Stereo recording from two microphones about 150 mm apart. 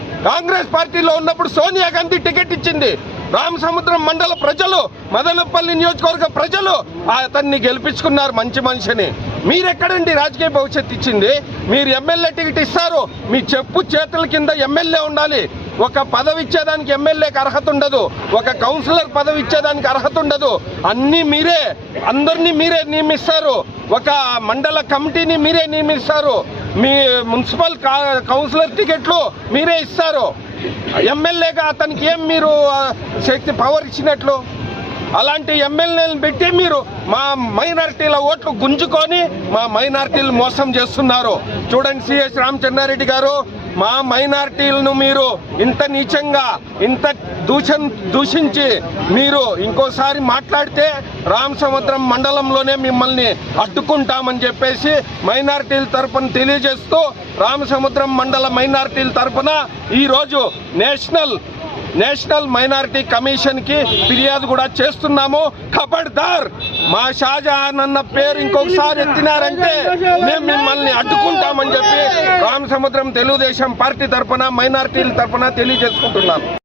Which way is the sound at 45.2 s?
20° right (ahead or behind).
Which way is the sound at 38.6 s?
5° left (ahead or behind).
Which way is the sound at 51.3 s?
10° left (ahead or behind).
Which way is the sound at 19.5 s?
5° left (ahead or behind).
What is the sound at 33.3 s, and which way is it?
A man's voice, 10° left (ahead or behind).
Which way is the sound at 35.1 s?
10° left (ahead or behind).